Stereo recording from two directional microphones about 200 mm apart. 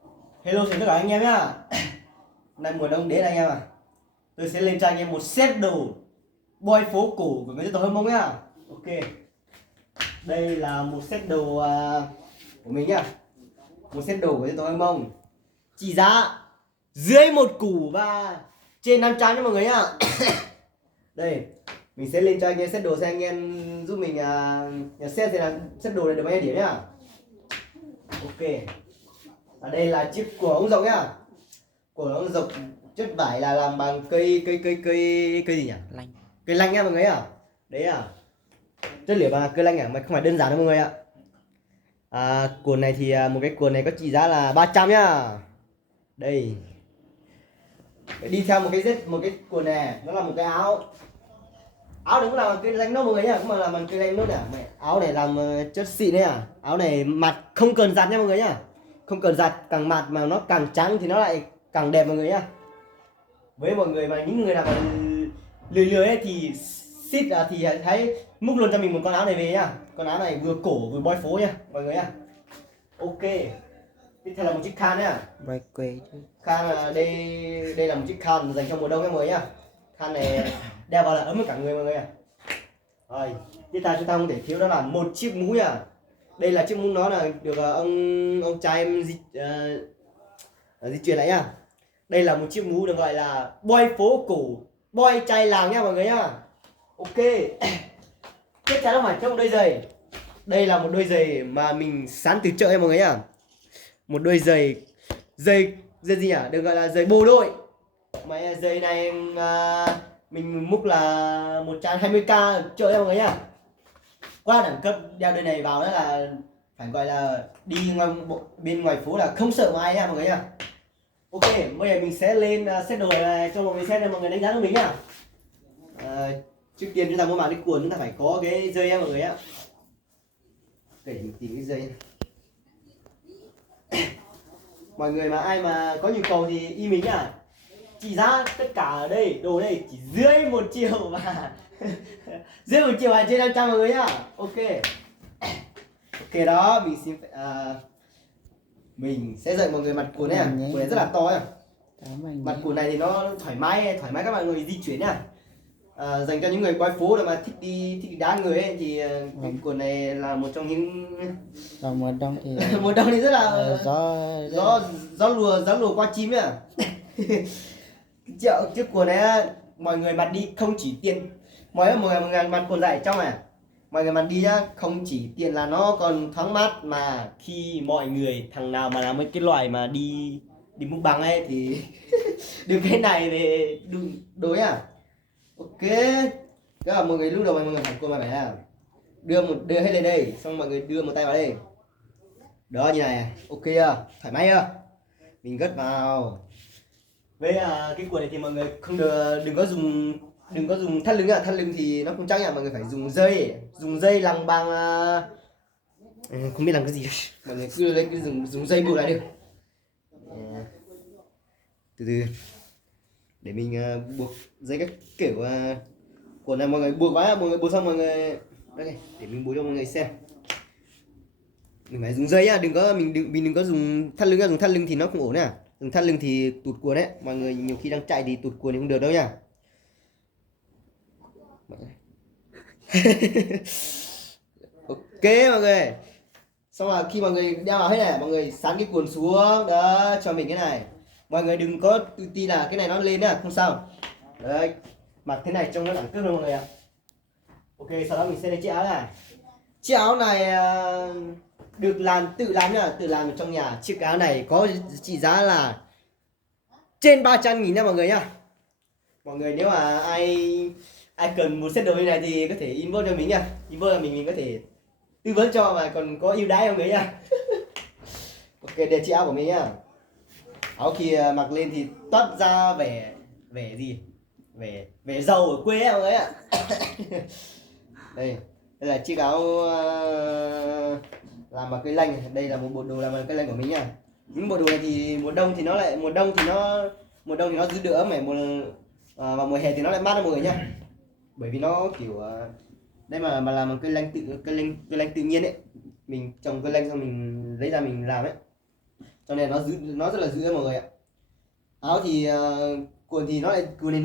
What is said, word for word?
Hello xin tất cả anh em nhá. Nay mùa đông đến anh em à. Tôi sẽ lên cho anh em một set đồ boy phố cổ của người dân tộc Hơ Mông nhá. Ok. Đây là một set đồ uh, của mình nhá. Một set đồ của dân tộc Hơ Mông. Chỉ giá dưới một củ và trên năm trăm nha mọi người nhá. Đây, mình sẽ lên cho anh em set đồ cho anh em giúp mình uh, set là set đồ này được bao nhiêu điểm nhá. Ok. Ở đây là chiếc cổ ống rộng nhá. Cổ ống rộng chất vải là làm bằng cây cây cây cây cây gì nhỉ? Lanh. Cây lanh nha mọi người ạ. Đấy à. Chất liệu bằng cây lanh à, mà không phải đơn giản đâu mọi người ạ. À, cuộn này thì một cái cuộn này có trị giá là ba trăm nhá. Đây. Đi theo một cái dép một cái cuộn này, nó là một cái áo. Áo đúng là cây lanh nốt mọi người nhá, không mà làm bằng cây lanh nốt à. Áo này làm chất xịn đấy à. Áo này mặt không cần giặt nha mọi người nhá. Không cần giặt, càng mặt mà nó càng trắng thì nó lại càng đẹp mọi người nhá. Với mọi người mà những người nào mà lười lười ấy thì ship là thì thấy múc luôn cho mình một con áo này về nhá. Con áo này vừa cổ vừa boy phố nhá mọi người nhá. Ok. Tiếp theo là một chiếc khăn nhá. Khăn là đây đây là một chiếc khăn dành cho mùa đông em mới nhá. Khăn này đeo vào là ấm cả người mọi người ạ. Rồi, tiếp theo chúng ta không thể thiếu đó là một chiếc mũ nhá. Đây là chiếc mũ nó là được ông ông trai em di, uh, di chuyển lại nhá. Đây là một chiếc mũ được gọi là boy phố cổ, boy trai làng nha mọi người nhá. Ok. Tiếp theo là phải trong đôi giày. Đây là một đôi giày mà mình sán từ chợ em mọi người nhá. Một đôi giày giày giày gì nhỉ? Được gọi là giày bộ đội. Mà giày này uh, mình múc là một trăm hai mươi k chợ em mọi người nhá. Qua đẳng cấp đeo đôi này vào đó là phải gọi là đi ngoài bên ngoài phố là không sợ ai nha mọi người nhá. Ok, bây giờ mình sẽ lên uh, set đồ này cho mọi người xem để mọi người đánh giá của mình nhá. Uh, trước tiên chúng ta muốn mặc cái cuộn chúng ta phải có cái dây nha mọi người nhá. Để mình tìm cái dây. Mọi người mà ai mà có nhu cầu thì y mình nhá. Chỉ giá tất cả ở đây, đồ đây chỉ dưới một triệu và dưới một triệu và trên năm trăm mọi người nhá. Ok. Ok đó, mình xin uh, mình sẽ dạy mọi người mặt cuộn này, cuộn này rất là to nhá. Mặt cuộn này thì nó thoải mái, thoải mái các bạn người di chuyển nhá. À, dành cho những người quay phố mà thích đi thích đi đá người ấy thì cái cuộn này là một trong những còn mùa đông thì mùa đông thì rất là uh, gió gió gió lùa gió lùa qua chim nhá. Triệu chiếc cuốn này mọi người mặc đi không chỉ tiền, mọi người mọi người mặc quần dài trong này, mọi người mặc đi nhá, không chỉ tiền là nó còn thoáng mát, mà khi mọi người thằng nào mà làm mấy cái loại mà đi đi múc bằng ấy thì được cái này về đối à. Ok, các bạn mọi người lúc đầu mọi người thẳng quần mà phải là đưa một đưa hết lên đây, xong mọi người đưa một tay vào đây, đó như này. Ok à, thoải mái chưa, mình gất vào. Với à, cái quần này thì mọi người không được, đừng có dùng đừng có dùng thắt lưng ạ, thắt lưng thì nó không chắc ạ, mọi người phải dùng dây, dùng dây lằng bằng uh, không biết làm cái gì, mọi người cứ lên cứ dùng dùng dây buộc lại được. Uh, từ từ để mình uh, buộc dây các kiểu uh, quần này mọi người buộc quá, mọi người buộc xong mọi người đây để mình buộc cho mọi người xem. Mình phải dùng dây nhá, đừng có mình đừng mình đừng có dùng thắt lưng, dùng thắt lưng thì nó không ổn nè, dùng thắt lưng thì tụt cuốn đấy, mọi người nhiều khi đang chạy thì tụt cuốn thì không được đâu nha. Ok mọi người, xong là khi mọi người đeo vào hết này, mọi người sán cái cuốn xuống đó cho mình cái này, mọi người đừng có tự ti là cái này nó lên nhá, không sao đấy, mặc thế này trông nó đẳng cấp luôn mọi người ạ. Ok, sau đó mình sẽ lấy chiếc áo này, chiếc áo này được làm tự làm nhá, tự làm trong nhà. Chiếc áo này có trị giá là trên ba trăm nghìn nha mọi người nhá. Mọi người nếu mà ai ai cần một set đồ như này thì có thể inbox cho mình nha, inbox cho mình mình có thể tư vấn cho mà còn có ưu đãi cho người nha. Ok, để chiếc áo của mình nhá. Áo kia mặc lên thì toát ra vẻ vẻ gì, vẻ vẻ giàu ở quê ấy mọi người ạ. Đây, đây là chiếc áo uh, làm bằng cây lanh này. Đây là một bộ đồ làm bằng cây lanh của mình nha. Những bộ đồ này thì mùa đông thì nó lại mùa đông thì nó mùa đông thì nó giữ được ấm này, mùa uh, và mùa hè thì nó lại mát hơn mọi người nhá. Bởi vì nó kiểu uh, đây mà mà làm bằng cây lanh tự cây lanh cây lanh tự nhiên ấy, mình trồng cây lanh xong mình lấy ra mình làm ấy, cho nên nó giữ nó rất là giữ mọi người ạ. Áo thì uh, quần thì nó lại quần thì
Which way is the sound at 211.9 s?
65° left (ahead or behind).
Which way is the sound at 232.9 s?
45° left (ahead or behind).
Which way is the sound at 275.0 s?
35° left (ahead or behind).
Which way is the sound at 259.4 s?
40° left (ahead or behind).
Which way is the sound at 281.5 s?
25° left (ahead or behind).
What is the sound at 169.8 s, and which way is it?
Speech, 25° left (ahead or behind).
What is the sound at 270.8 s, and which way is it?
Speech, 35° left (ahead or behind).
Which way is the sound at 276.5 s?
25° left (ahead or behind).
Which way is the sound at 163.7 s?
25° left (ahead or behind).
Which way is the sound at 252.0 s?
30° left (ahead or behind).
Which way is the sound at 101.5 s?
60° left (ahead or behind).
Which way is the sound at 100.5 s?
30° left (ahead or behind).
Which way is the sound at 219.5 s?
40° left (ahead or behind).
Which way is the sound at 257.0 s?
45° left (ahead or behind).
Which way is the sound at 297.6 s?
40° left (ahead or behind).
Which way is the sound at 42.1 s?
45° left (ahead or behind).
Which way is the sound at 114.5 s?
30° left (ahead or behind).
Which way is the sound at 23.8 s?
20° left (ahead or behind).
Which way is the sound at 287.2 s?
30° left (ahead or behind).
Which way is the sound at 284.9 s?
30° left (ahead or behind).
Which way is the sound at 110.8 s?
35° left (ahead or behind).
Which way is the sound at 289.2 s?
30° left (ahead or behind).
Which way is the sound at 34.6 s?
50° left (ahead or behind).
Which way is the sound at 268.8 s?
25° left (ahead or behind).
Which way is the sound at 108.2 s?
30° left (ahead or behind).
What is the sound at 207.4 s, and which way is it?
Speech, 15° left (ahead or behind).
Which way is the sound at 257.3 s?
50° left (ahead or behind).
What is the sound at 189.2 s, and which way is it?
Speech, 25° left (ahead or behind).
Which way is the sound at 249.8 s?
30° left (ahead or behind).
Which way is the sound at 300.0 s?
25° left (ahead or behind).